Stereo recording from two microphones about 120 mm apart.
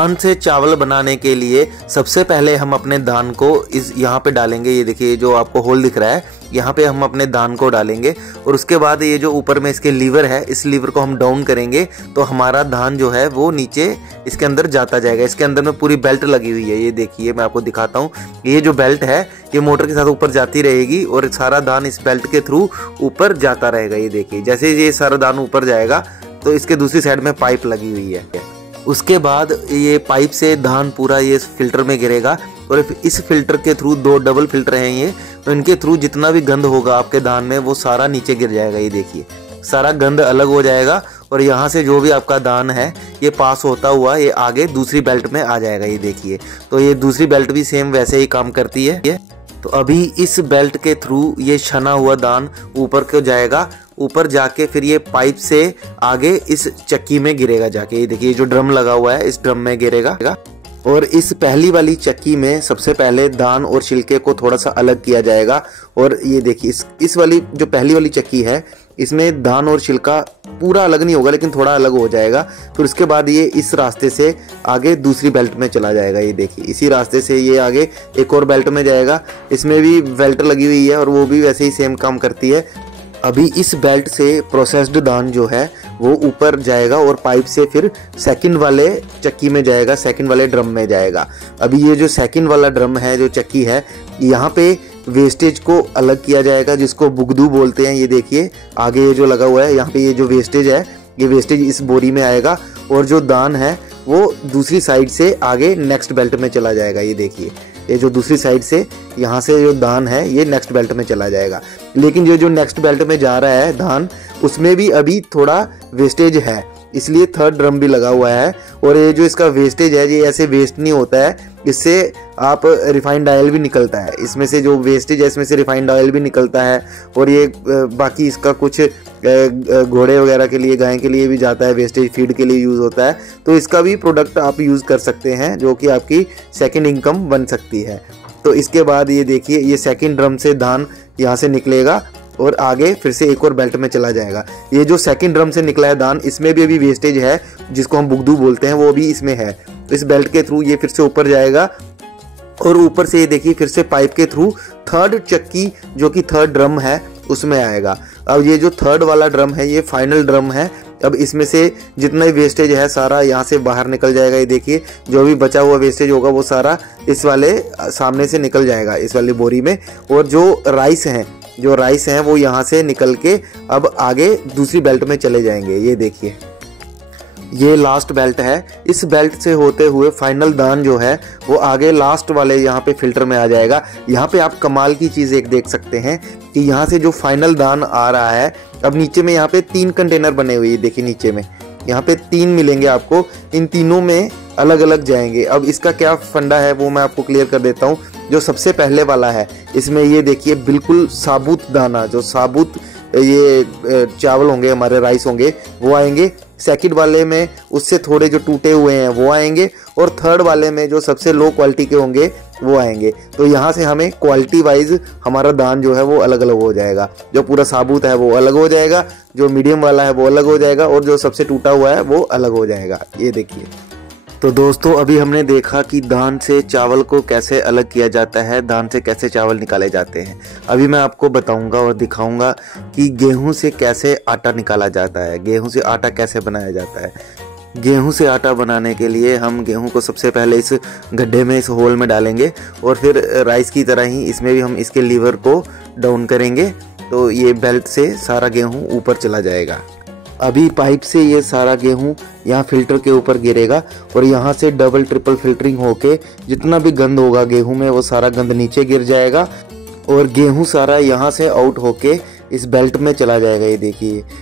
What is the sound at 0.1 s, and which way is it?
Speech, 40° right (ahead or behind).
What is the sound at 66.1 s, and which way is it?
Speech, 35° right (ahead or behind).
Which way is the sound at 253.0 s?
40° right (ahead or behind).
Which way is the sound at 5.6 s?
35° right (ahead or behind).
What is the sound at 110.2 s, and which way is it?
Speech, 35° right (ahead or behind).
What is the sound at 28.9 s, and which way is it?
Speech, 50° right (ahead or behind).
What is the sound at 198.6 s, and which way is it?
Speech, 30° right (ahead or behind).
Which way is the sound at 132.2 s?
30° right (ahead or behind).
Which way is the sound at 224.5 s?
45° right (ahead or behind).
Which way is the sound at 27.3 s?
30° right (ahead or behind).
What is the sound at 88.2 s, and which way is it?
Speech, 35° right (ahead or behind).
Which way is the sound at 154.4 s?
20° right (ahead or behind).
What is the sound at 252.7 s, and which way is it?
Speech, 55° right (ahead or behind).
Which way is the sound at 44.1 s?
35° right (ahead or behind).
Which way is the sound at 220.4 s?
40° right (ahead or behind).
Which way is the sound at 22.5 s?
15° right (ahead or behind).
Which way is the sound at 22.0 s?
30° right (ahead or behind).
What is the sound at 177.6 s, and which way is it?
Speech, 40° right (ahead or behind).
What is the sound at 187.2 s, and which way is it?
Speech, 40° right (ahead or behind).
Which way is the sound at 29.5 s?
35° right (ahead or behind).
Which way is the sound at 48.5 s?
50° right (ahead or behind).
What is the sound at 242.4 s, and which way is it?
Speech, 25° right (ahead or behind).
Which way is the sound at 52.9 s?
30° right (ahead or behind).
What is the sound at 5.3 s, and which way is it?
Speech, 50° right (ahead or behind).